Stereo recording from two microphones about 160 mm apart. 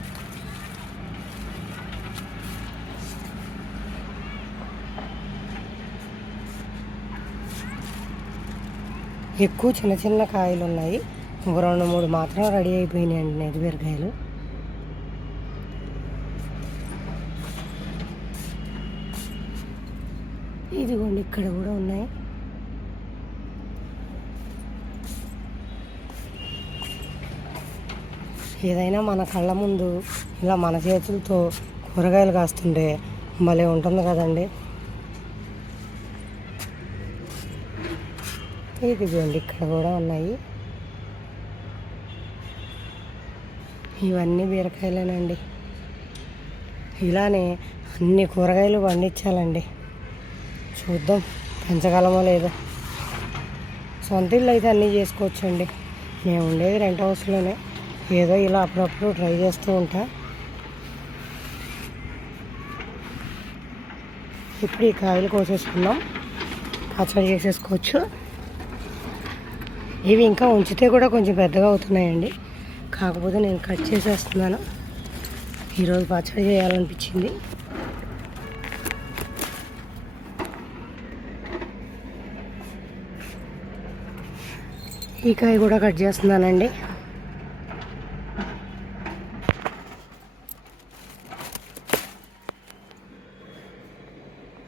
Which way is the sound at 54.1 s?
10° left (ahead or behind).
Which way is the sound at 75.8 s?
5° left (ahead or behind).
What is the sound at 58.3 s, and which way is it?
Speech, 20° left (ahead or behind).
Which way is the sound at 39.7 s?
25° right (ahead or behind).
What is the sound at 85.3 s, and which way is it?
Speech, 5° right (ahead or behind).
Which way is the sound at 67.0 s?
15° left (ahead or behind).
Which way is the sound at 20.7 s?
10° left (ahead or behind).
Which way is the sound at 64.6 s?
Centre (ahead or behind).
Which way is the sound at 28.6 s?
5° left (ahead or behind).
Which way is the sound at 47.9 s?
5° left (ahead or behind).